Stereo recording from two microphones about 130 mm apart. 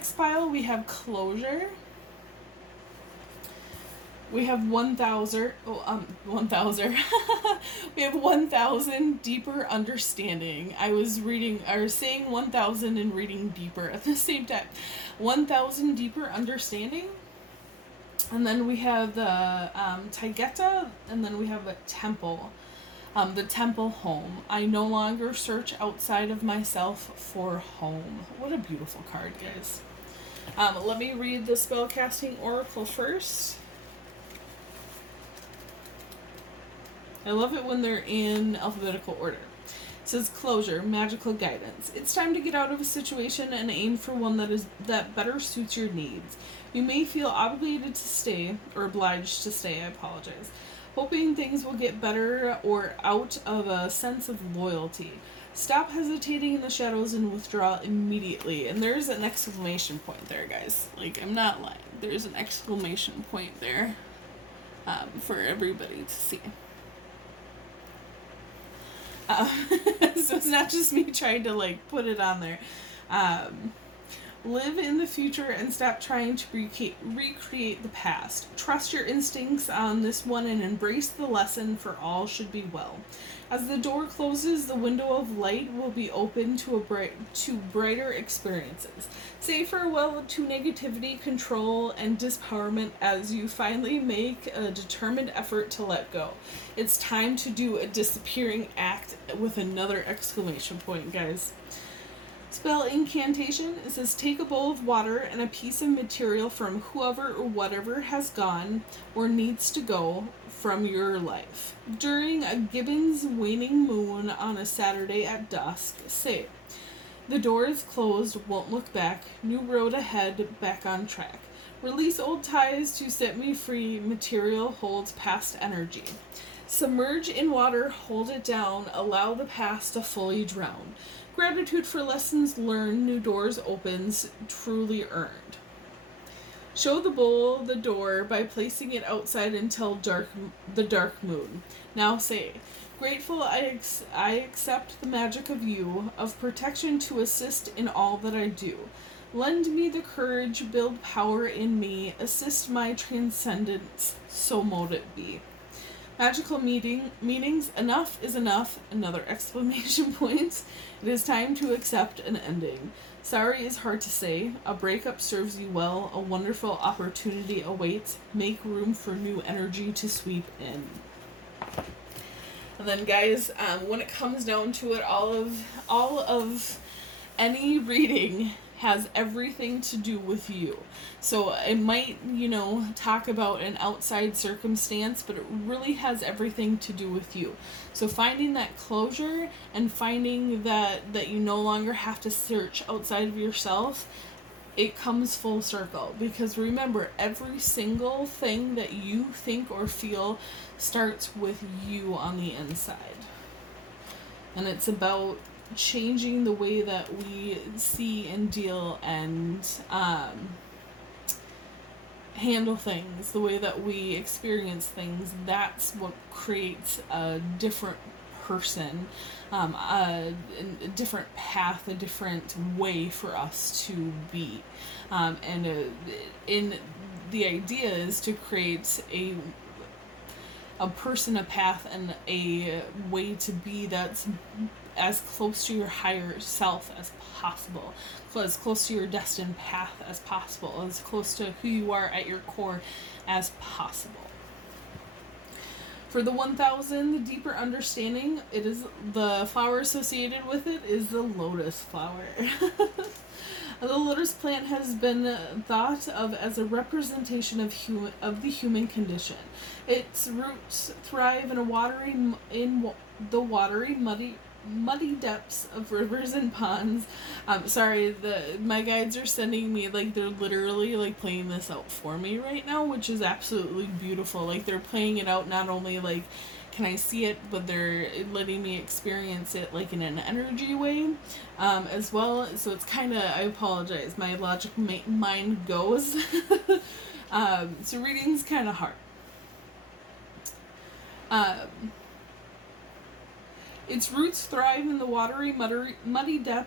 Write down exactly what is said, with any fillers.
Next pile we have Closure. We have one thousand, oh, um, one thousand. We have one thousand Deeper Understanding. I was reading, I was saying one thousand and reading Deeper at the same time. one thousand Deeper Understanding. And then we have the um, Taygeta, and then we have a Temple. Um, the Temple Home. I no longer search outside of myself for home. What a beautiful card, guys. Um, let me read the Spellcasting Oracle first. I love it when they're in alphabetical order. It says Closure, magical guidance. It's time to get out of a situation and aim for one that is that better suits your needs. You may feel obligated to stay, or obliged to stay, I apologize, hoping things will get better or out of a sense of loyalty. Stop hesitating in the shadows and withdraw immediately. And there's an exclamation point there, guys. Like, I'm not lying. There's an exclamation point there um, for everybody to see. Uh, so it's not just me trying to like put it on there. Um, live in the future and stop trying to recreate, recreate the past. Trust your instincts on this one and embrace the lesson, for all should be well. As the door closes, the window of light will be open to a bright, to brighter experiences. Say farewell to negativity, control, and disempowerment as you finally make a determined effort to let go. It's time to do a disappearing act with another exclamation point, guys. Spell incantation. It says take a bowl of water and a piece of material from whoever or whatever has gone or needs to go from your life. During a Gibbon's waning moon on a Saturday at dusk, say, the door is closed, won't look back, new road ahead, back on track. Release old ties to set me free, material holds past energy. Submerge in water, hold it down, allow the past to fully drown. Gratitude for lessons learned, new doors opens, truly earned. Show the bowl the door by placing it outside until dark the dark moon. Now say, grateful I, ex- I accept the magic of you, of protection to assist in all that I do. Lend me the courage, build power in me, assist my transcendence, so mote it be. Magical meeting meanings, enough is enough, another exclamation point. It is time to accept an ending. Sorry is hard to say. A breakup serves you well. A wonderful opportunity awaits. Make room for new energy to sweep in. And then, guys, um, when it comes down to it, all of all of any reading has everything to do with you. So it might, you know, talk about an outside circumstance, but it really has everything to do with you. So finding that closure and finding that, that you no longer have to search outside of yourself, it comes full circle. Because remember, every single thing that you think or feel starts with you on the inside. And it's about changing the way that we see and deal and um, handle things, the way that we experience things. That's what creates a different person, um, a, a different path, a different way for us to be. Um, and uh, in the idea is to create a a person, a path, and a way to be that's as close to your higher self as possible, as close to your destined path as possible, as close to who you are at your core as possible. For the one thousand, the deeper understanding, it is the flower associated with it is the lotus flower. The lotus plant has been thought of as a representation of human, of the human condition. Its roots thrive in a watery in the watery muddy muddy depths of rivers and ponds. Um, sorry, the my guides are sending me, like, they're literally, like, playing this out for me right now, which is absolutely beautiful. Like, they're playing it out not only, like, can I see it, but they're letting me experience it, like, in an energy way, um, as well. So it's kind of, I apologize, my logic ma- mind goes. um, so reading's kind of hard. Um... Its roots thrive in the watery, muddy, muddy depths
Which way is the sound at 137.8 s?
35° right (ahead or behind).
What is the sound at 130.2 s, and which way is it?
A woman's voice, 40° right (ahead or behind).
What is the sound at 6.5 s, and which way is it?
Speech, 45° right (ahead or behind).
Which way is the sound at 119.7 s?
40° right (ahead or behind).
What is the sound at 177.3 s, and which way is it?
A woman's voice, 45° right (ahead or behind).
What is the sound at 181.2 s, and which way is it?
A woman's voice, 50° right (ahead or behind).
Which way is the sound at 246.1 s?
35° right (ahead or behind).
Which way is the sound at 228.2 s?
45° right (ahead or behind).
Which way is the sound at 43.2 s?
45° right (ahead or behind).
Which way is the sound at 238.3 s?
45° right (ahead or behind).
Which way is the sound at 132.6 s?
30° right (ahead or behind).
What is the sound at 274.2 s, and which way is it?
Speech, 45° right (ahead or behind).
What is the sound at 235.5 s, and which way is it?
A woman's voice, 45° right (ahead or behind).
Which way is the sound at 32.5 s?
70° right (ahead or behind).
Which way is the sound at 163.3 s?
45° right (ahead or behind).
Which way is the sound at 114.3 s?
40° right (ahead or behind).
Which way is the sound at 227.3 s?
45° right (ahead or behind).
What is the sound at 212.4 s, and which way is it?
Speech, 40° right (ahead or behind).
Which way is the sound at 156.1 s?
35° right (ahead or behind).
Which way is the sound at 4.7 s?
35° right (ahead or behind).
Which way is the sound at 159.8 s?
40° right (ahead or behind).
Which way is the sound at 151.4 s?
40° right (ahead or behind).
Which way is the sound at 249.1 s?
45° right (ahead or behind).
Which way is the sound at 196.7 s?
40° right (ahead or behind).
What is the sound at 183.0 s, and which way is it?
Speech, 45° right (ahead or behind).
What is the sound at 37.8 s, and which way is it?
Speech, 50° right (ahead or behind).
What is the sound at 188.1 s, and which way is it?
Speech, 40° right (ahead or behind).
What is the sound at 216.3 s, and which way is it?
Speech, 45° right (ahead or behind).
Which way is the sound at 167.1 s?
40° right (ahead or behind).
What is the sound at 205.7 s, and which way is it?
Speech, 35° right (ahead or behind).